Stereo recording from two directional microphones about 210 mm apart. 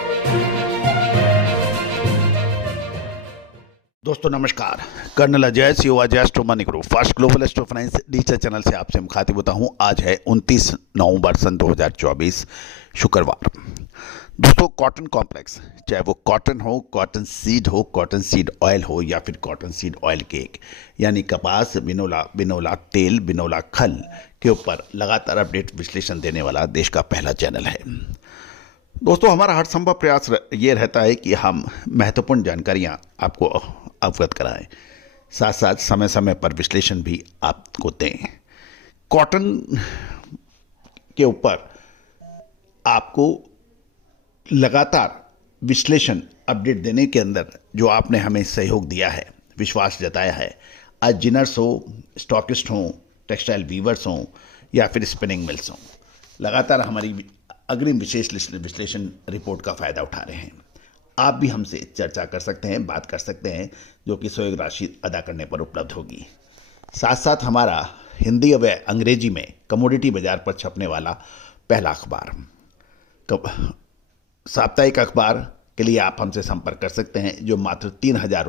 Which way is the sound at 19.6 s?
45° left (ahead or behind).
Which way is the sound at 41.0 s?
30° left (ahead or behind).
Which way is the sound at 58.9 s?
25° left (ahead or behind).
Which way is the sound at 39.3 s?
45° left (ahead or behind).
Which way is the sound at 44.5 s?
40° left (ahead or behind).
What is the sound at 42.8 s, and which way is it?
Speech, 35° left (ahead or behind).